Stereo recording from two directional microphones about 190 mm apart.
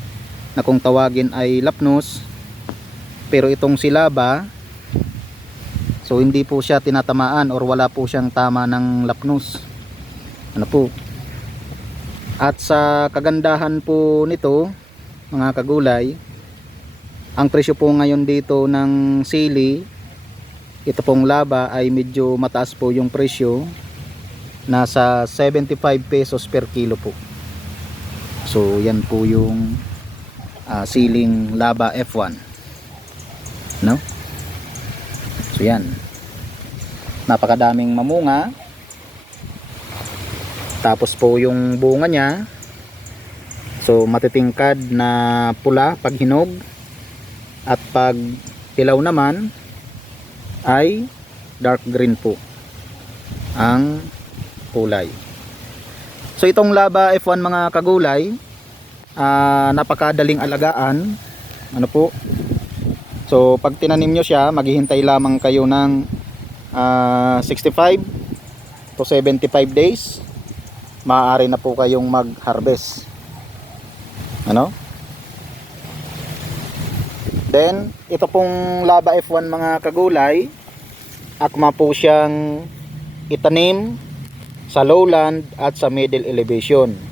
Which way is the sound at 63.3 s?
5° right (ahead or behind).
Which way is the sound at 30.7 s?
Centre (ahead or behind).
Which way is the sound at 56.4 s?
5° right (ahead or behind).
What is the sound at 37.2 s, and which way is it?
Speech, 20° right (ahead or behind).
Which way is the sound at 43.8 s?
10° left (ahead or behind).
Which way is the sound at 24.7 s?
Centre (ahead or behind).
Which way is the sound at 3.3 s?
5° right (ahead or behind).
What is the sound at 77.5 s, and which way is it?
Speech, 15° right (ahead or behind).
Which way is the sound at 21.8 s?
Centre (ahead or behind).